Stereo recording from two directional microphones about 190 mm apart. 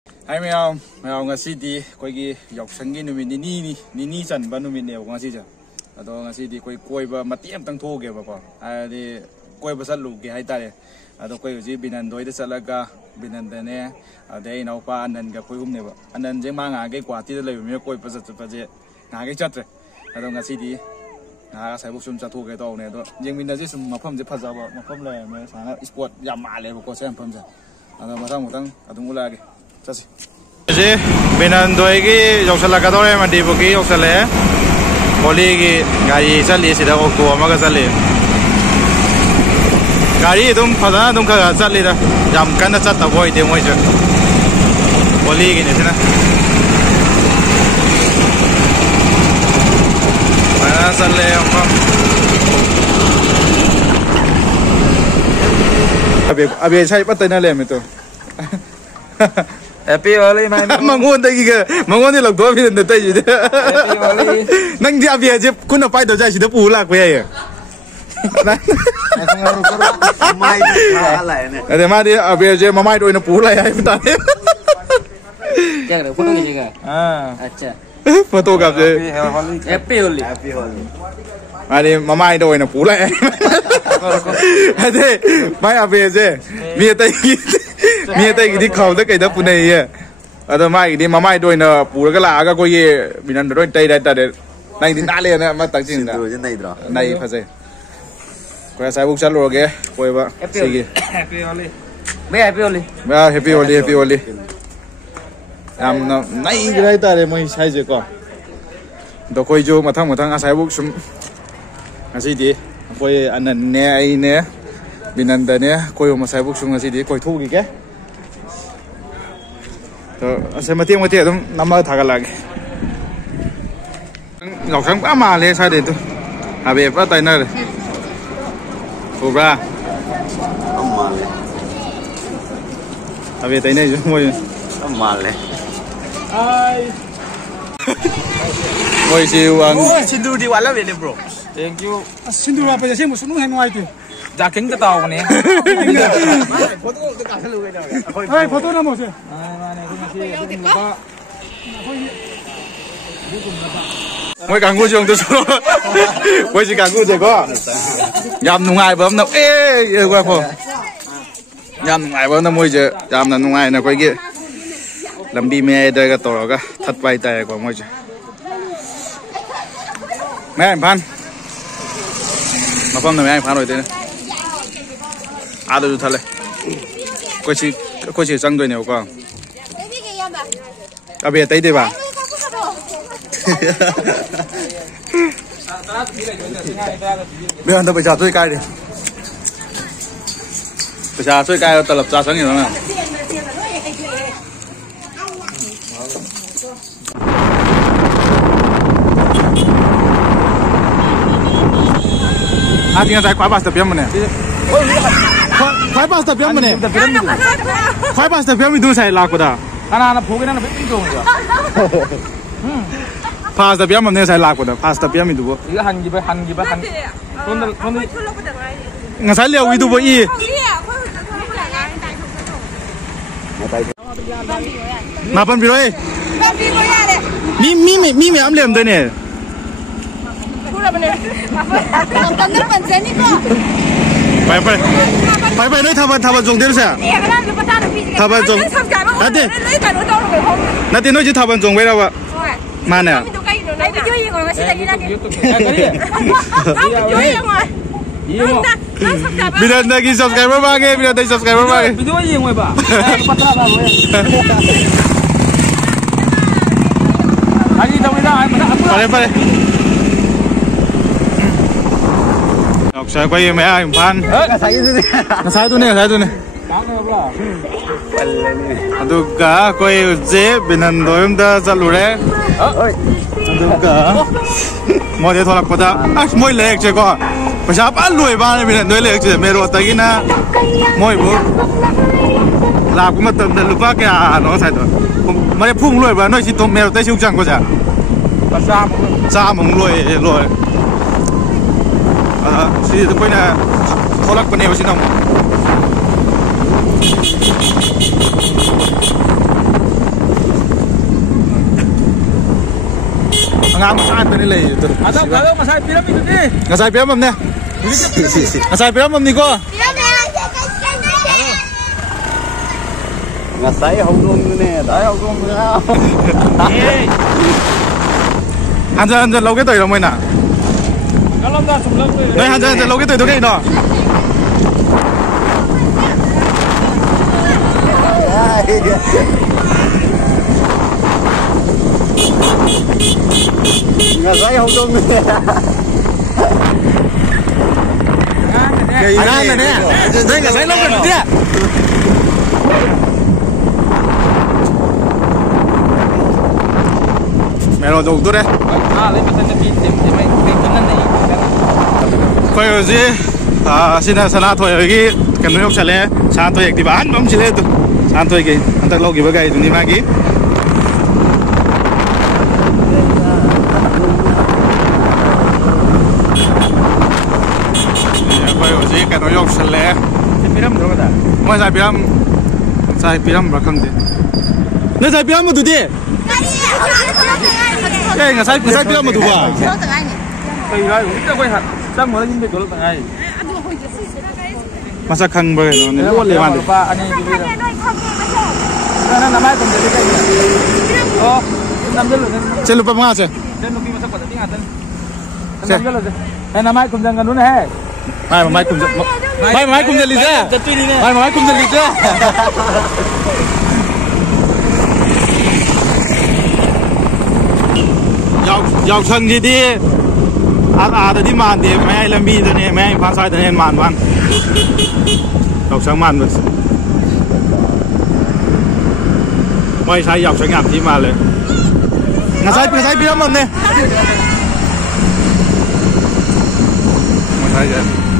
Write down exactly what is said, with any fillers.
Hai mèo, mèo ngasi di koi gi yok sangi numi ni ni ni ni chan ba numi ne ngasi ja. Ado ngasi di koi koi ba mati am tang tho ge ba ko. Ai di koi ba sat lu ge hai ta le. Ado koi ji binan doi de salaga binan de ne ade nau pa anan ga koi um ne ba. Anan je ma nga ge kwa ti de le me koi pa sat pa je. Nga ge chat re. Ado ngasi di nga sai bu sum cha tho ge do ne do. Jeng min da ji sum ma pham je pha ja ba ma pham le me sa na sport ya ma le ba ko sem pham ja. Ado ma sang mutang adung ula ge. Just see, Benan Doigi, Yosalacadore, and Dibuki, Osale, Poligi, Gari, Sali, Sida, Magazali. Gari, don't Pada, don't Sali, Jam Kanasat, avoid the moisture. Poligi, isn't it? Abi, saya patah nalem itu. Happy Holi, my Mangon, Mangon, look, go in the day. Nang Diabia, couldn't fight the judge the pool like where. The Madi Abia, my mind in a pool, I have done it. Ah, photography. Happy Holi, happy Holi. My mind in a pool. I say, my Abia, me a take Mia take the cow the Kata Pune here. Other my the Mamma doing a Purgala, go ye, been under the day that nineteen alien and Matachina. Naive has a. Because I will tell you again, whoever. Happy only. Happy only. Well, happy only, happy only. I'm not naive right there, my size. The Kojo Matamatan as I book some. I see the way and a near Binandania, Koyo Masabuk from a city, Koitogi. So, Mati Matium, Nama Tagalag. No, come on, let's have it. Have a part I know. Cobra. Have it, I know you. Male. What is you? Sindu di wala really, bro. Thank you. Sindu apa je? Musuh nuheng white. Jaking the town, eh? Hey, photo number. Moi càng ngu chung tôi số, moi chỉ càng ngu thế có, nhầm nung ai bấm đâu, ê, ê qua không, nhầm nung ai bấm đâu moi chứ, nhầm là nung ai là coi kia, làm đi mẹ đây cái tổ cái, thật bay tay của moi chứ, mẹ anh Phan, mà không là mẹ anh Phan rồi thế này. À tôi thật đấy, coi chỉ coi chỉ sang đôi nhiều con. À bây giờ thấy đi bà. Bây giờ tôi phải trả tôi cay đi. Phải trả tôi cay tập lập ra sáng nhiều lắm. À tiếng Thái quá ba tập yếm này. Khói bao tập yếm này. Khói bao tập yếm itu saya lakukan. Karena anak pukul anak pinjong juga. Pas tập yếm mana saya lakukan. Pas tập yếm itu. Iya han giba han giba han. Kondel kondel. Nggak saya lihat itu boy. มาพันพี่ร้อยมีมีมีมีมีอันเลี้ยมด้วยเนี่ยไปไปไปไปเลยทำทำจงเดียวใช่ทำจงนั่นดินั่นดิน้อยจะทำจงไว้แล้ววะมาเนี่ยbila lagi subscriber bagi bila ada subscriber bagi video yang apa hari dah dah apa boleh boleh ok saya quay mấy ai pan saya tu ni saya tu ni aduga quay je binan doim da jalure aduga mau dia tolak pada ah mau lek je ko pasal apa lu iban ni binan doi lek je mero tadi na mau ibu lap kuma tem dah lupa ke ah no saya tu mana phung lu iban noi si tom mero tadi siung jang ko ja pasal sam lu lu ah si tu koi na tolak pani macam mana ngam masai pani leh tu ada kalau masai piram itu ni masai piram ni si si masai piram ni ko masai hong ni dai hong ni anja anja lau cái tuổi rồi mày nè đây anja anja lau cái tuổi tôi cái đó ngasai hong dong ni ada ada ni đây ngasai lau cái dia mero dog tu deh ah lấy macam ni tim tim mai kena ni koi oji ah sini sana thoi lagi kena yok chale santo ek di bahan bam chile tu santo ek antak logi bagai tu ni magi koi oji kena yok chale piram dong ada mau saya piram saya piram berkang deh ni saya piram tu deh eh ngasai ngasai piram tu ba kaya kita koi hat sang mo lagi betul tangai masa kang ber ni lewan pa ani bibir na namai kom jadi kai oh nam dulu celu pa mga che celu pi masa pada tingatan nam dulu je eh namai kom jangan dulu he mai mai kom mai mai kom jadi je mai mai kom jadi je dọc sân gì đi à à từ đi màn thì mấy anh làm bi từ này mấy anh phá sai từ này màn vang dọc sân màn được mấy sai dọc sân ngập thì màเลยngã sai ngã sai biết lắm này ngã sai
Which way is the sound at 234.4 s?
Centre (ahead or behind).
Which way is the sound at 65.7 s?
20° right (ahead or behind).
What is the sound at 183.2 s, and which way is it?
Speech, 60° right (ahead or behind).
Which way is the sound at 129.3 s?
5° right (ahead or behind).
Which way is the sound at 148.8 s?
25° left (ahead or behind).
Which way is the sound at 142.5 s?
40° right (ahead or behind).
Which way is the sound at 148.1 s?
5° right (ahead or behind).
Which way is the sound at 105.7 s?
5° right (ahead or behind).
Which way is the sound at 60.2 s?
20° left (ahead or behind).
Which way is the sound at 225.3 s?
15° right (ahead or behind).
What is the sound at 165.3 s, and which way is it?
Speech, 5° right (ahead or behind).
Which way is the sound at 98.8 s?
5° right (ahead or behind).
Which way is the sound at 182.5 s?
5° right (ahead or behind).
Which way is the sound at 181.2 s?
10° right (ahead or behind).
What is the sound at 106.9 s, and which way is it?
Speech, 20° right (ahead or behind).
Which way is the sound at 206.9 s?
10° right (ahead or behind).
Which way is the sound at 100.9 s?
35° left (ahead or behind).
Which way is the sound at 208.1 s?
20° right (ahead or behind).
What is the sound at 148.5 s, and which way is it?
Speech, 10° left (ahead or behind).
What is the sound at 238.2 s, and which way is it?
Speech, 15° right (ahead or behind).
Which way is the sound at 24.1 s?
15° right (ahead or behind).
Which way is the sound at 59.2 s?
5° right (ahead or behind).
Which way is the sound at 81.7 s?
10° right (ahead or behind).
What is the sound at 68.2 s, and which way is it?
Speech, 25° right (ahead or behind).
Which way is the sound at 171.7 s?
Centre (ahead or behind).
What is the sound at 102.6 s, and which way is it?
Speech, 10° right (ahead or behind).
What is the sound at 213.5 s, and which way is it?
Speech, 5° right (ahead or behind).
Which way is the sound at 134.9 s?
25° right (ahead or behind).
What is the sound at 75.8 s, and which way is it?
A man's voice, 20° right (ahead or behind).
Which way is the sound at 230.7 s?
20° right (ahead or behind).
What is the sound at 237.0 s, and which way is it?
Speech, 5° right (ahead or behind).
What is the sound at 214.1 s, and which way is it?
A man's voice, 10° right (ahead or behind).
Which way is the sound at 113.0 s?
35° right (ahead or behind).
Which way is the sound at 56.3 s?
5° right (ahead or behind).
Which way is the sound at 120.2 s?
10° right (ahead or behind).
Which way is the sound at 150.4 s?
40° right (ahead or behind).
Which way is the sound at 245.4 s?
40° left (ahead or behind).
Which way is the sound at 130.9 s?
20° right (ahead or behind).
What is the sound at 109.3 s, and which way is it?
Speech, 10° right (ahead or behind).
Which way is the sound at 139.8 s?
35° right (ahead or behind).